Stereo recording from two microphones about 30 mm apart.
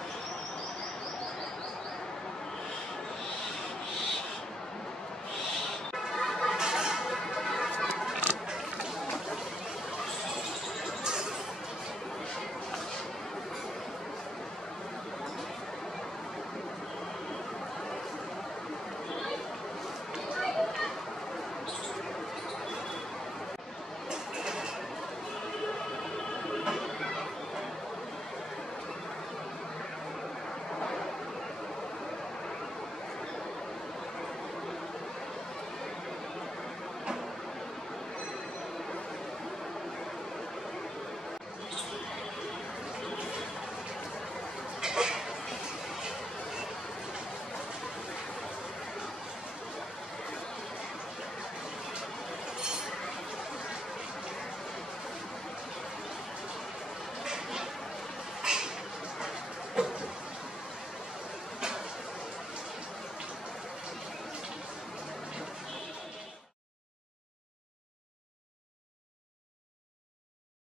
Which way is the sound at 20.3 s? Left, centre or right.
Centre.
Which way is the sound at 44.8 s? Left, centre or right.
Right.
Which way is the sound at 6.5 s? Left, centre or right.
Right.